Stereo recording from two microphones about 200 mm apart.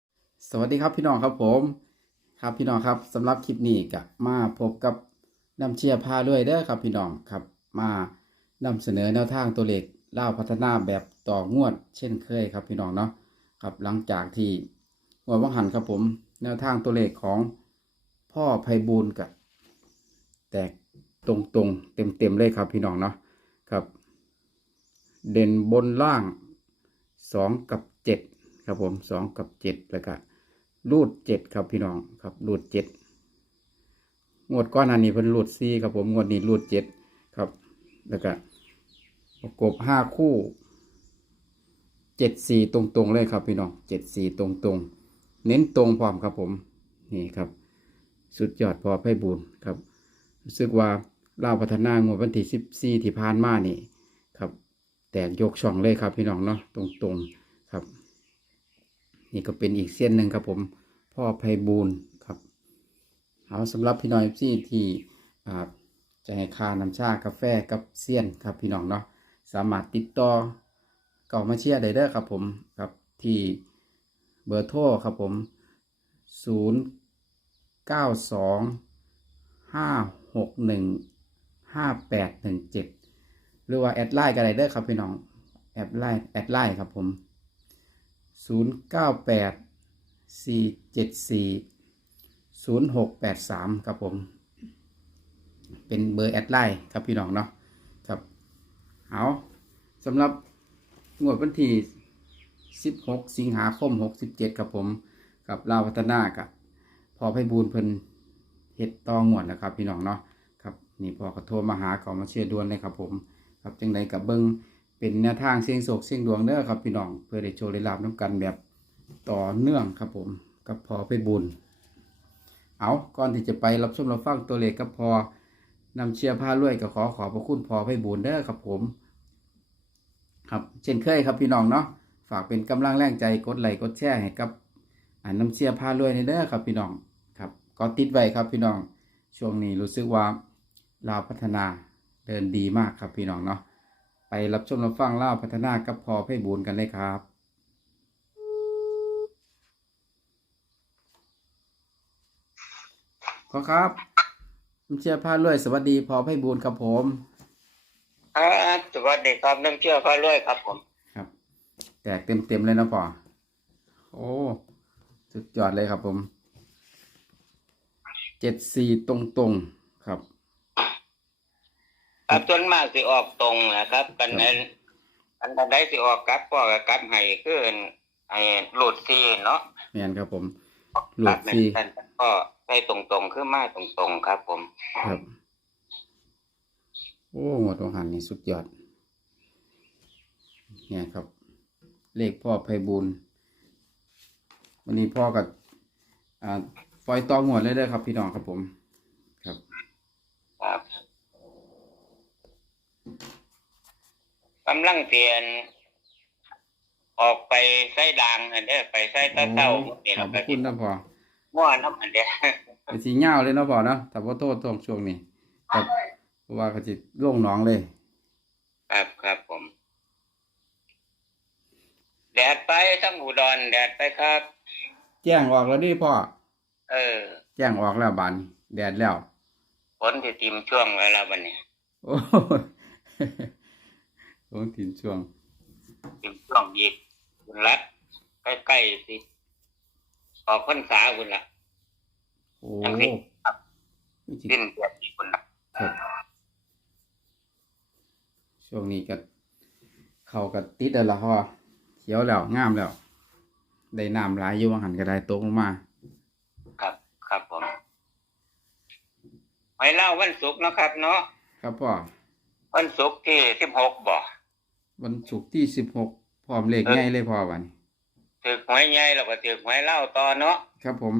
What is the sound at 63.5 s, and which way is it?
Speech, 15° right (ahead or behind).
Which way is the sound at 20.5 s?
15° right (ahead or behind).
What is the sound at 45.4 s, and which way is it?
Speech, 10° right (ahead or behind).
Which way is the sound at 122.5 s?
15° right (ahead or behind).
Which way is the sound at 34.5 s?
10° right (ahead or behind).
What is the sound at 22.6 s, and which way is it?
Speech, 10° right (ahead or behind).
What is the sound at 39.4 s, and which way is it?
Speech, 10° right (ahead or behind).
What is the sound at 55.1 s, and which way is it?
Speech, 5° right (ahead or behind).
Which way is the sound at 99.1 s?
10° right (ahead or behind).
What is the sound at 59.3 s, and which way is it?
Speech, 5° right (ahead or behind).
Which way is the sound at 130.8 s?
10° right (ahead or behind).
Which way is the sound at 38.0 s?
10° right (ahead or behind).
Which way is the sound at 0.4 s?
15° right (ahead or behind).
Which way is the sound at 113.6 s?
15° right (ahead or behind).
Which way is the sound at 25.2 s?
10° right (ahead or behind).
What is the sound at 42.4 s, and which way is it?
Speech, 15° right (ahead or behind).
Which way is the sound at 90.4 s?
15° right (ahead or behind).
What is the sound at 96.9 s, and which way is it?
Speech, 5° right (ahead or behind).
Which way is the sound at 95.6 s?
20° right (ahead or behind).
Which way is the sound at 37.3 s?
10° right (ahead or behind).